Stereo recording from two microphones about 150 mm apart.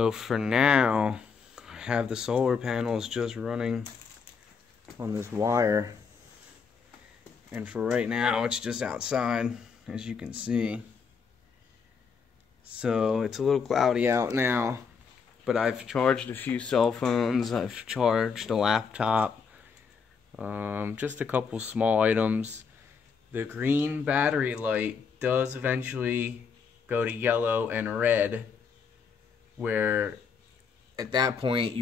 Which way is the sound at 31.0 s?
30° right (ahead or behind).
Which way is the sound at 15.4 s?
5° right (ahead or behind).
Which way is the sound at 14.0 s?
15° right (ahead or behind).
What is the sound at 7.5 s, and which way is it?
Speech, 10° right (ahead or behind).